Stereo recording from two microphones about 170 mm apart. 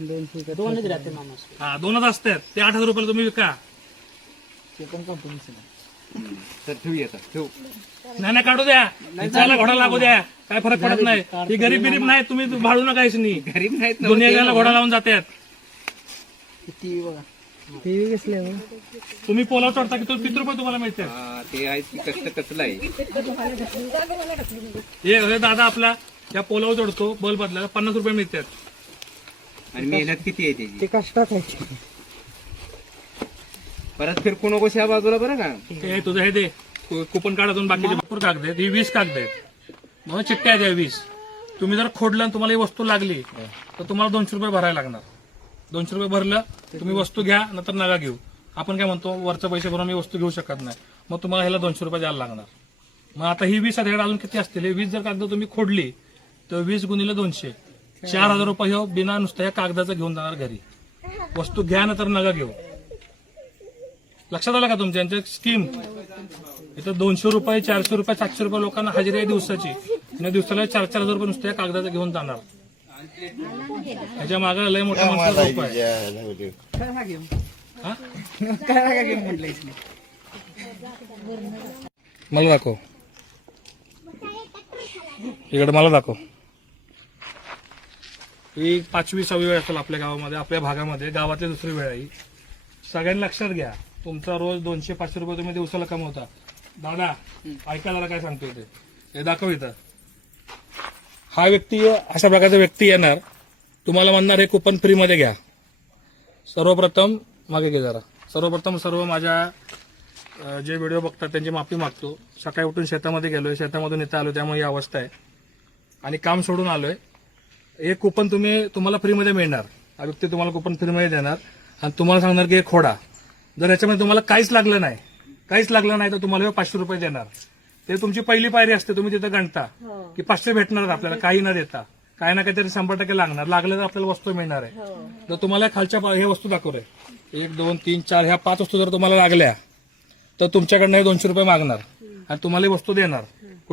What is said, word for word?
दोनच राहते मामा. हा दोनच असतात ते आठ हजार रुपयाला तुम्ही विका. ते पण कोण तुम्हीच नाही तर ठेवू येतात ठेवू नाही नाही काढू द्या. चायला घोडा लागू द्या काय फरक पडत नाही. ही गरीब गरीब नाही तुम्ही भाडू नका. नाही गरीब नाहीत दुनियाला घोडा लावून जातात. टीव्ही बघा टीव्ही कसले तुम्ही पोलाव चढता की तो किती रुपये तुम्हाला मिळते. ते आहे कष्ट कसलं आहे. हे दादा आपला या पोलाव चढतो बल्ब बदलायला पन्नास रुपये मिळतात. आणि मेहनत किती आहे त्याची. ते कष्टात आहे. परत फिरकू नको या बाजूला बरं का. हे तुझं हे दे कुपन कार्ड अजून बाकीचे भरपूर कागद आहेत. ही वीस कागद आहेत म्हणून चिठ्ठ्या द्या वीस. तुम्ही जर खोडलं आणि तुम्हाला ही वस्तू लागली तर तुम्हाला दोनशे रुपये भरायला लागणार. दोनशे रुपये भरलं तुम्ही वस्तू घ्या नंतर नका घेऊ. आपण काय म्हणतो वरचे पैसे भरून मी वस्तू घेऊ शकत नाही मग तुम्हाला ह्याला दोनशे रुपये द्यायला लागणार. मग आता ही वीस हजार अजून किती असतील. वीस जर कागद तुम्ही खोडली तर वीस गुणिले दोनशे चार हजार रुपये बिना नुसतं या कागदाचं घेऊन जाणार घरी. वस्तू घ्या नंतर नका घेऊ. लक्षात आलं का तुमच्या स्कीम. इथं दोनशे रुपये चारशे रुपये सातशे रुपये लोकांना हजेरी आहे दिवसाची. आणि दिवसाला चार चार हजार रुपये नुसतं या कागदाचं घेऊन जाणार. ह्याच्या मागे लय मोठ्या माणसाचा उपाय. मला दाखव इकडे मला दाखव. ही पाचवी सहावी वेळ असेल आपल्या गावामध्ये आपल्या भागामध्ये गावातली दुसरी वेळ आहे. सगळ्यांनी लक्षात घ्या. तुमचा रोज दोनशे पाचशे रुपये तुम्ही दिवसाला कमवता. दादा ऐका जरा काय सांगतोय ते हे दाखव इथं. हा व्यक्ती अशा प्रकारचा व्यक्ती येणार तुम्हाला म्हणणार हे कुपन फ्रीमध्ये घ्या. सर्वप्रथम मागे घे जरा. सर्वप्रथम सर्व माझ्या जे व्हिडिओ बघतात त्यांची माफी मागतो. सकाळी उठून शेतामध्ये गेलोय शेतामधून इथं आलो त्यामुळे ही अवस्था आहे आणि काम सोडून आलोय. एक कुपन तुम्ही तुम्हाला फ्रीमध्ये मिळणार. हा व्यक्ती तुम्हाला कुपन फ्रीमध्ये देणार आणि तुम्हाला सांगणार की हे खोडा. जर याच्यामध्ये तुम्हाला काहीच लागलं नाही काहीच लागलं नाही तर तुम्हाला पाचशे रुपये देणार. ते तुमची पहिली पायरी असते. तुम्ही तिथं गणता की पाचशे भेटणार आपल्याला काही न देता काही ना काहीतरी शंभर टक्के लागणार. लागलं तर आपल्याला वस्तू मिळणार आहे. तर तुम्हाला खालच्या हे वस्तू दाखवलंय एक दोन तीन चार ह्या पाच वस्तू जर तुम्हाला लागल्या तर तुमच्याकडनं हे दोनशे रुपये मागणार आणि तुम्हाला ही वस्तू देणार.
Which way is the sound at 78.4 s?
70° left (ahead or behind).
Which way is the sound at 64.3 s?
Centre (ahead or behind).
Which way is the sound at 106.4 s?
40° left (ahead or behind).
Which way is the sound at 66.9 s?
5° left (ahead or behind).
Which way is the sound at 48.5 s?
Centre (ahead or behind).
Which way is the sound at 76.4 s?
55° left (ahead or behind).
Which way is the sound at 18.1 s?
50° right (ahead or behind).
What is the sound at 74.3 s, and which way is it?
A man's voice, 5° left (ahead or behind).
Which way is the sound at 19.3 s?
Centre (ahead or behind).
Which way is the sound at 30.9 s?
65° right (ahead or behind).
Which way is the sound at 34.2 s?
5° left (ahead or behind).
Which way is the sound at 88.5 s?
5° left (ahead or behind).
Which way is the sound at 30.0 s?
Centre (ahead or behind).